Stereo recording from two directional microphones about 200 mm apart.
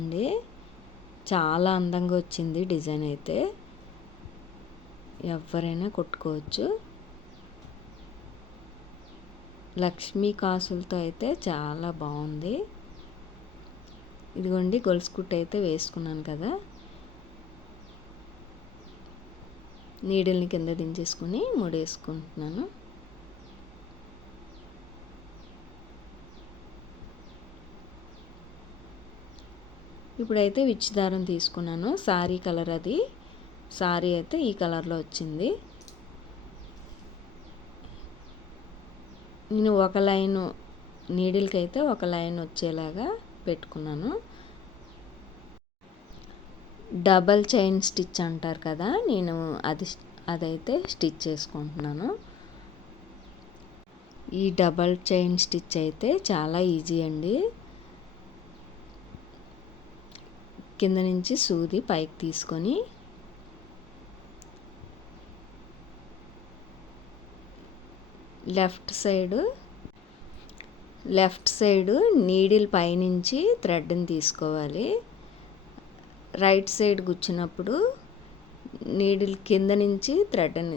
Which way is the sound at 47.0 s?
25° left (ahead or behind).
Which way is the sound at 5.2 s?
30° left (ahead or behind).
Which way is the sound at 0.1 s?
30° left (ahead or behind).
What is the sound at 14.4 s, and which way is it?
A woman's voice, 30° left (ahead or behind).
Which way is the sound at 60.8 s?
30° left (ahead or behind).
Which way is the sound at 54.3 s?
35° left (ahead or behind).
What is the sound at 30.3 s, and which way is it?
A woman's voice, 25° left (ahead or behind).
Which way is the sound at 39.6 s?
25° left (ahead or behind).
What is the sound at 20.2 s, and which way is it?
A woman's voice, 30° left (ahead or behind).